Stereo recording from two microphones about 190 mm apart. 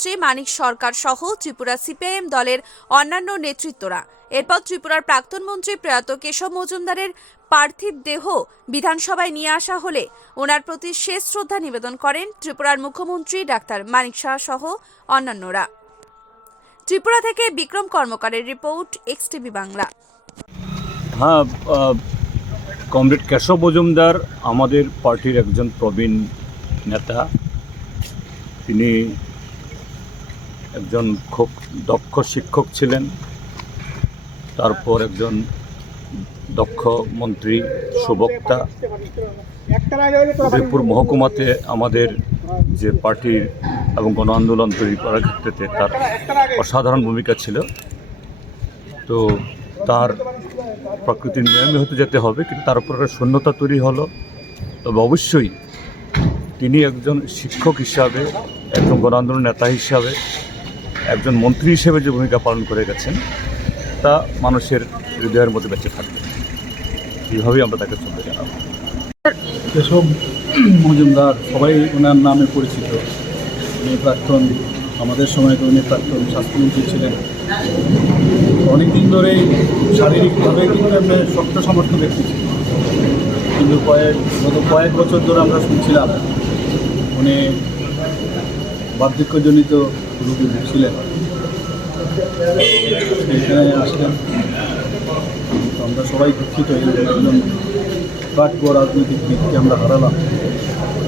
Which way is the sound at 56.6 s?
20° left (ahead or behind).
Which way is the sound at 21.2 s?
15° left (ahead or behind).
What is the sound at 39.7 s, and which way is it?
A man's voice, 35° right (ahead or behind).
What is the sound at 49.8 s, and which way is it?
Speech, 20° left (ahead or behind).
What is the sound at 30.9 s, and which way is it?
Speech, 15° left (ahead or behind).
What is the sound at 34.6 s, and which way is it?
Speech, 20° left (ahead or behind).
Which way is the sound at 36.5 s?
20° left (ahead or behind).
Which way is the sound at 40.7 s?
20° left (ahead or behind).